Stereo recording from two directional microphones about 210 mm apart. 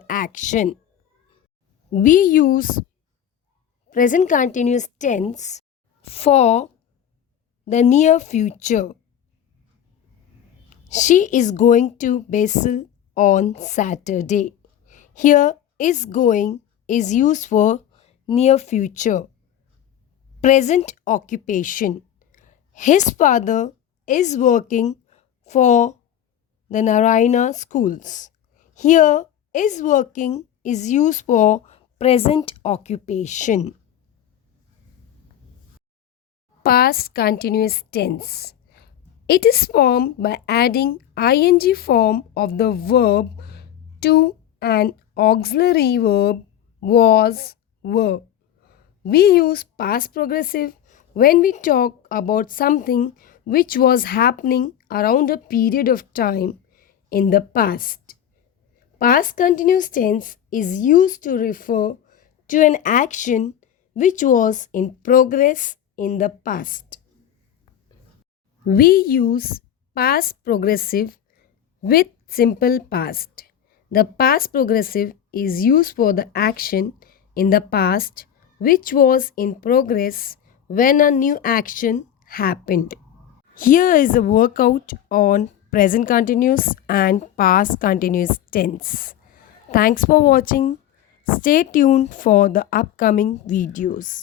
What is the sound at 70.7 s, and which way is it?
A woman's voice, 45° left (ahead or behind).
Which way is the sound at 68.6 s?
45° left (ahead or behind).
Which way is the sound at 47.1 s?
45° left (ahead or behind).